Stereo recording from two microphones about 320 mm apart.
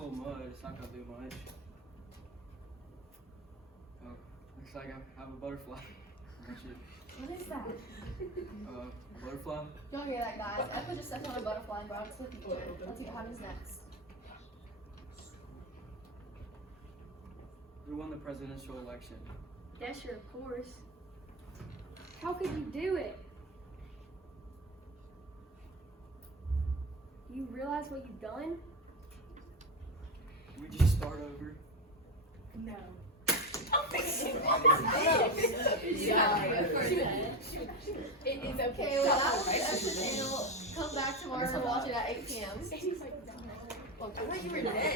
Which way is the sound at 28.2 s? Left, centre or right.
Centre.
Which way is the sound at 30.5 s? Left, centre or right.
Centre.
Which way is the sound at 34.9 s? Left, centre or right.
Left.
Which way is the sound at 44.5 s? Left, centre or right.
Left.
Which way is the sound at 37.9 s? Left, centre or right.
Left.